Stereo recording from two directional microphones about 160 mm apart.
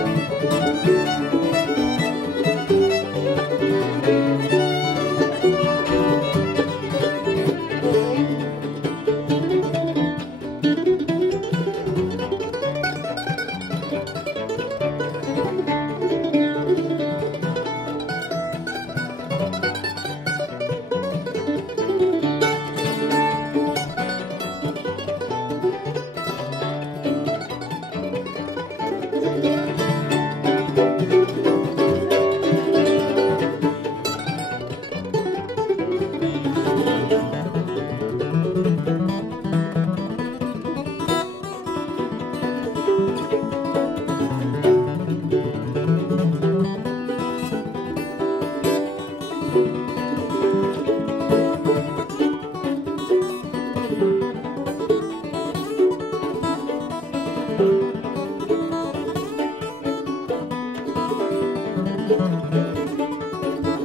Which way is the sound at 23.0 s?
20° right (ahead or behind).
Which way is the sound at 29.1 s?
20° right (ahead or behind).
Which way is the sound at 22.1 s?
30° right (ahead or behind).